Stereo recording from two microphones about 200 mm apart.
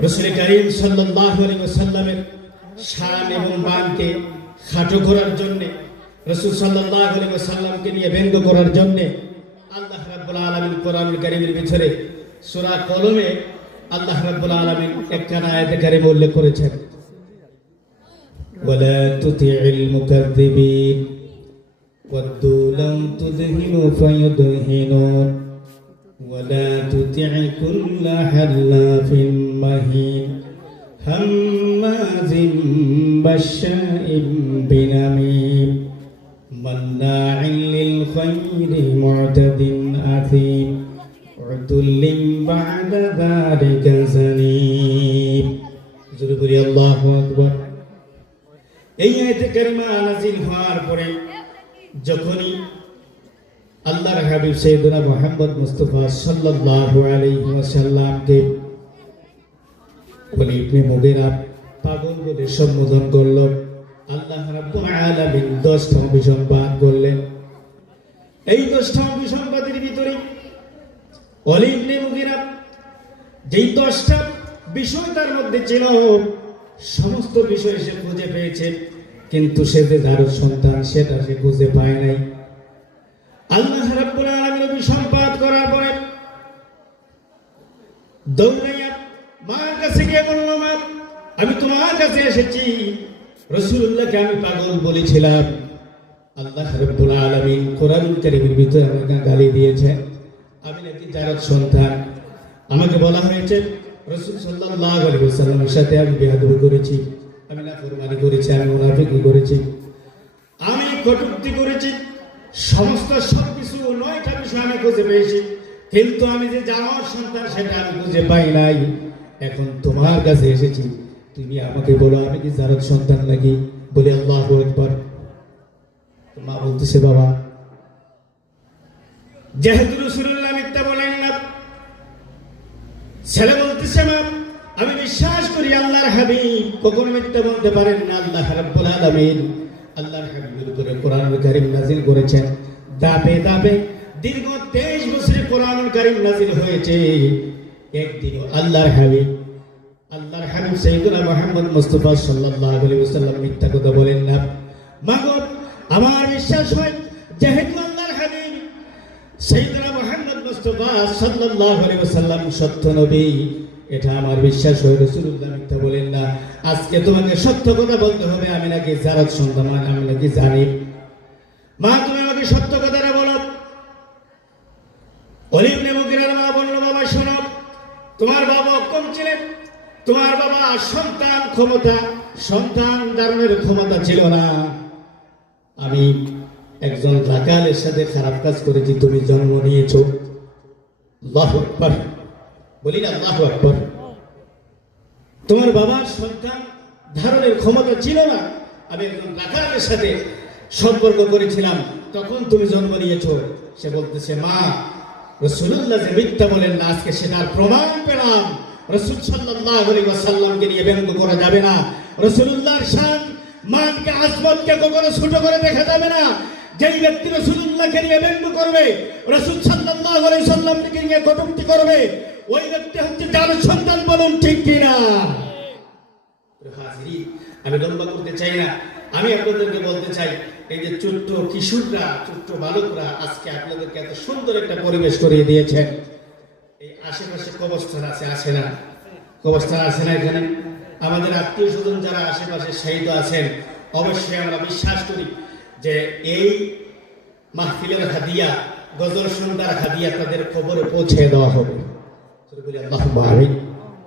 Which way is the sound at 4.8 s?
55° right (ahead or behind).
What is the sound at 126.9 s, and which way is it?
A man's voice, 50° right (ahead or behind).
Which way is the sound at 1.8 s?
55° right (ahead or behind).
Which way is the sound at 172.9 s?
55° right (ahead or behind).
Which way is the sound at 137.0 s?
50° right (ahead or behind).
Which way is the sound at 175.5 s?
55° right (ahead or behind).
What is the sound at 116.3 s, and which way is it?
A man's voice, 55° right (ahead or behind).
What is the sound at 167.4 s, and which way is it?
Speech, 55° right (ahead or behind).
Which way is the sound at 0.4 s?
55° right (ahead or behind).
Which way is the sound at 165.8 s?
55° right (ahead or behind).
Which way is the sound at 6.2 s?
55° right (ahead or behind).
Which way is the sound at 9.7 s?
55° right (ahead or behind).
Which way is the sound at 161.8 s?
55° right (ahead or behind).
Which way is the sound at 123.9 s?
55° right (ahead or behind).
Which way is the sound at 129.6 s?
55° right (ahead or behind).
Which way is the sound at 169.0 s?
55° right (ahead or behind).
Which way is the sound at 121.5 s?
55° right (ahead or behind).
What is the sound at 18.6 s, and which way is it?
Mantra, 55° right (ahead or behind).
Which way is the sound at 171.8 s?
55° right (ahead or behind).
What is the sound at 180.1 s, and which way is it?
A man's voice, 55° right (ahead or behind).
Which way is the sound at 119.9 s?
55° right (ahead or behind).